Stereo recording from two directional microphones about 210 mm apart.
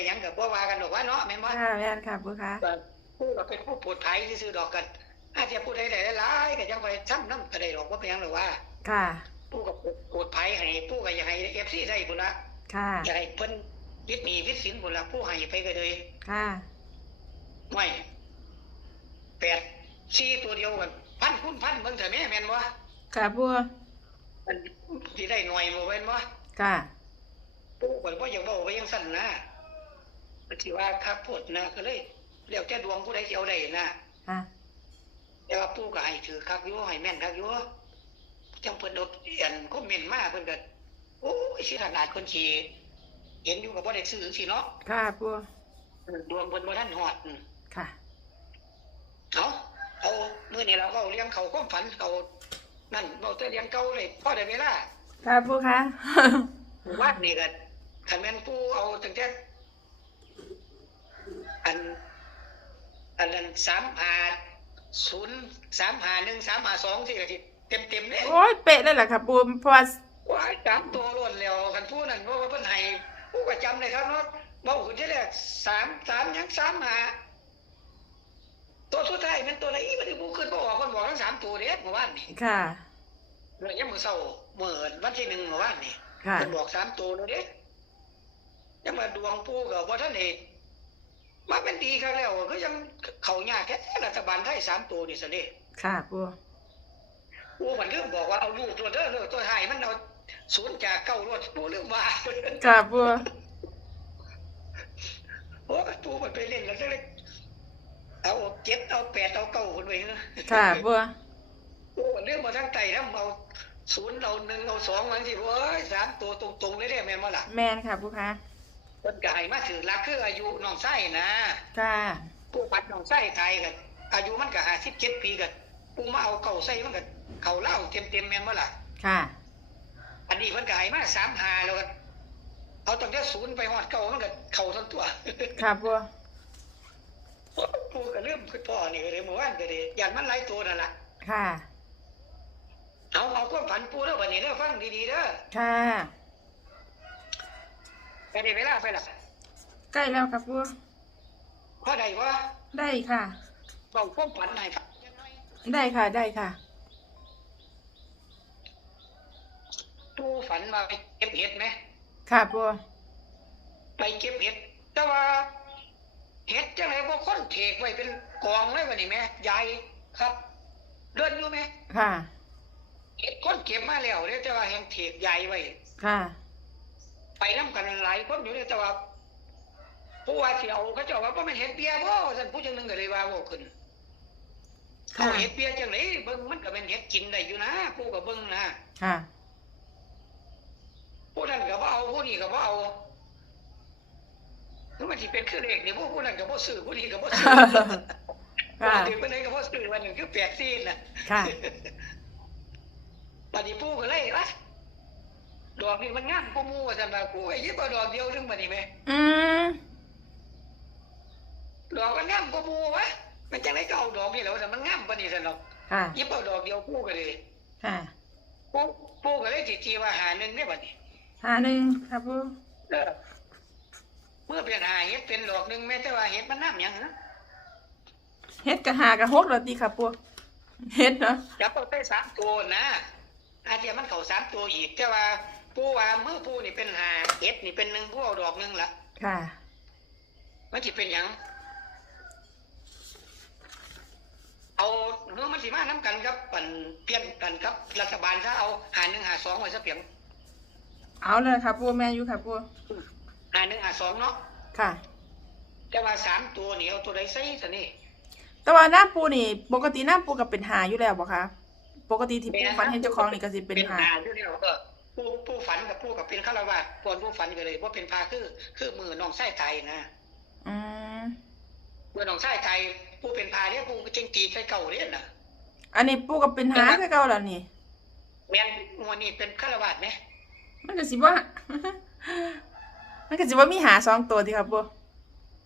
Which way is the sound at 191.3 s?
50° left (ahead or behind).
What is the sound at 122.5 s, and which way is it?
Speech, 50° left (ahead or behind).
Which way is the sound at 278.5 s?
50° left (ahead or behind).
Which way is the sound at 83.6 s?
50° left (ahead or behind).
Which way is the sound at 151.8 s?
50° left (ahead or behind).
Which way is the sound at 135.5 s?
5° right (ahead or behind).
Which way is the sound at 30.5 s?
50° left (ahead or behind).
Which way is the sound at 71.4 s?
50° left (ahead or behind).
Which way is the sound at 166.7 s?
50° left (ahead or behind).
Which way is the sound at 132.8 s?
50° left (ahead or behind).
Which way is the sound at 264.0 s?
50° left (ahead or behind).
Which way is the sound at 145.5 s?
Centre (ahead or behind).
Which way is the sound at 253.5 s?
50° left (ahead or behind).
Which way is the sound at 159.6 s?
50° left (ahead or behind).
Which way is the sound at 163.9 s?
50° left (ahead or behind).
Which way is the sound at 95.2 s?
50° left (ahead or behind).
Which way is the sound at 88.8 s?
50° left (ahead or behind).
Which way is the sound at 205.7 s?
50° left (ahead or behind).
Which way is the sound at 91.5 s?
50° left (ahead or behind).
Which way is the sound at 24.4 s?
50° left (ahead or behind).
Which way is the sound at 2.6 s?
50° left (ahead or behind).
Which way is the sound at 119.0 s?
50° left (ahead or behind).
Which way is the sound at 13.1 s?
50° left (ahead or behind).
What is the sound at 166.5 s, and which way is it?
Speech, 50° left (ahead or behind).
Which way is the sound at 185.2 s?
50° left (ahead or behind).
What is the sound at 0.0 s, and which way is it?
A woman's voice, 50° left (ahead or behind).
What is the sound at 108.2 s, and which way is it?
Speech, 50° left (ahead or behind).